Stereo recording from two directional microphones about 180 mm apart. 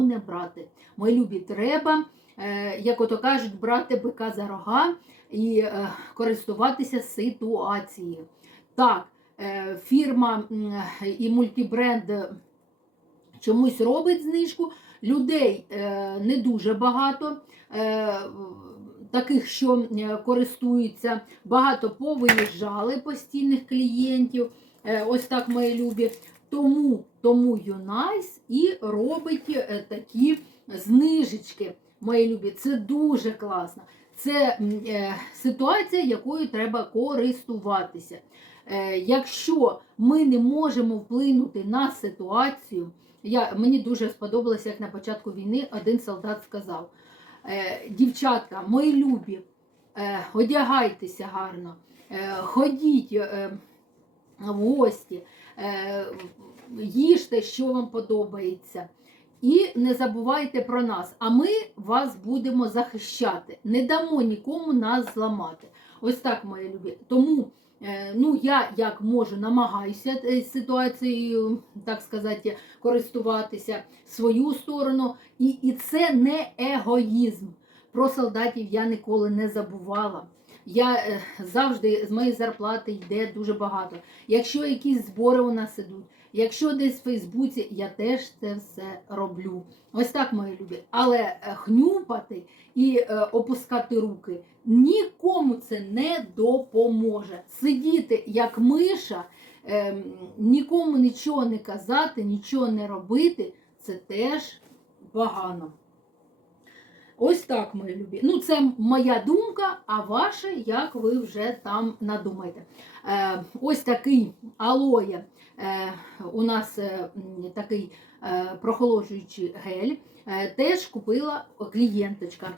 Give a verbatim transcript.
не брати. Мої любі, треба, як ото кажуть, брати бика за рога і користуватися ситуацією. Так, фірма і мультибренд чомусь робить знижку, людей не дуже багато, таких, що користуються, багато повиїжджали постійних клієнтів, ось так, мої любі. Тому, тому Юнайс і робить такі знижечки, мої любі. Це дуже класно. Це е, ситуація, якою треба користуватися. Е, якщо ми не можемо вплинути на ситуацію, я, мені дуже сподобалося, як на початку війни один солдат сказав, е, дівчатка, мої любі, е, одягайтеся гарно, е, ходіть е, в гості, е, їжте, що вам подобається. І не забувайте про нас, а ми вас будемо захищати. Не дамо нікому нас зламати. Ось так, мої любі. Тому ну, я як можу намагаюся ситуацією, так сказати, користуватися свою сторону. І, і це не егоїзм. Про солдатів я ніколи не забувала. Я е, завжди, з моєї зарплати йде дуже багато. Якщо якісь збори у нас ідуть, якщо десь в Фейсбуці, я теж це все роблю. Ось так, мої любі. Але хнюпати і е, опускати руки нікому це не допоможе. Сидіти як миша, е, нікому нічого не казати, нічого не робити, це теж погано. Ось так, мої любі. Ну, це моя думка, а ваша, як ви вже там надумаєте. Е, ось такий алоє. Е, у нас е, такий е, прохолоджуючий гель. Е, теж купила клієнточка.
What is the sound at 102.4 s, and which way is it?
A woman's voice, 20° left (ahead or behind).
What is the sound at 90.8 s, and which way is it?
Speech, 20° left (ahead or behind).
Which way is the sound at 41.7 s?
20° left (ahead or behind).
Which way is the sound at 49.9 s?
20° left (ahead or behind).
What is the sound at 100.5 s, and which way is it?
Speech, 20° left (ahead or behind).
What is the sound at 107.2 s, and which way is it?
A woman's voice, 10° left (ahead or behind).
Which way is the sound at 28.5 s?
15° left (ahead or behind).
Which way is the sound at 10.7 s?
15° left (ahead or behind).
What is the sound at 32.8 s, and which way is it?
Speech, 20° left (ahead or behind).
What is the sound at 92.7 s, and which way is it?
Speech, 20° left (ahead or behind).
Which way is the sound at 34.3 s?
15° left (ahead or behind).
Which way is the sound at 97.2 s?
20° left (ahead or behind).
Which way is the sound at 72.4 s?
20° left (ahead or behind).